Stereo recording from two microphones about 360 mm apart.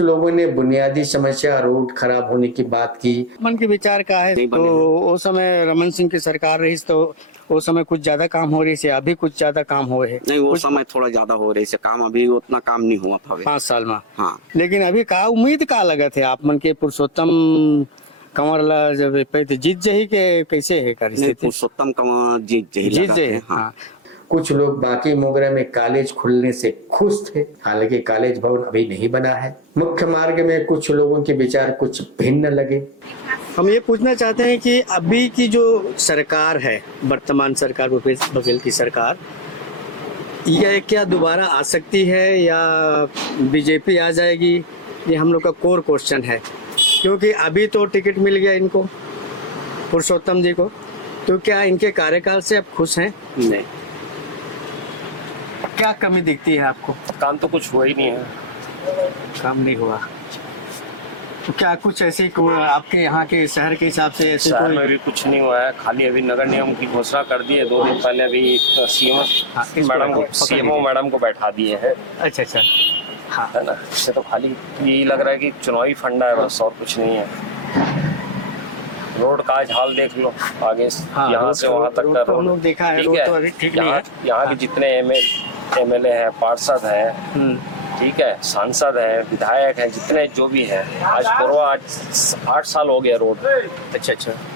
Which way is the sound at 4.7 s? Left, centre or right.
Left.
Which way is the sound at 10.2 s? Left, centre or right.
Right.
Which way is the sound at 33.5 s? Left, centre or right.
Left.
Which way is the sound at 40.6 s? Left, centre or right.
Left.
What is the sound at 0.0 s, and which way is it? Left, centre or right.
Speech, right.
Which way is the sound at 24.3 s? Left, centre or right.
Right.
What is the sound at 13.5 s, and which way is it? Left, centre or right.
Speech, left.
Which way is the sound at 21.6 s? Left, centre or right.
Right.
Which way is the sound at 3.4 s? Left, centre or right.
Centre.